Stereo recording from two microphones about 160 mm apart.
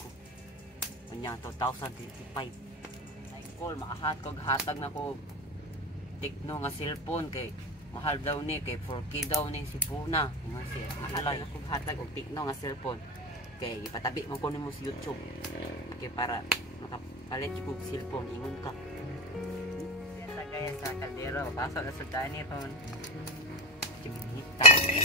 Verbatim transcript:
ko. Kunyang two thousand twenty-five. Ay call, maahat ko hatag na ko Tecno nga cellphone kay mahal daw ni kay four K daw ni si Puna. Ingon siya, mahalay ako hatag og Tecno nga cellphone. Kay ipatabi mo ko nimo sa YouTube. Kay para makapalit ko og cellphone ingon ka. Sa kaya sa kaldero, pasok na sa tani ron. Chimita.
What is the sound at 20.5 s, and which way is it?
Speech, 20° left (ahead or behind).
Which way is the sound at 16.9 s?
25° left (ahead or behind).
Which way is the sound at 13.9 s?
20° left (ahead or behind).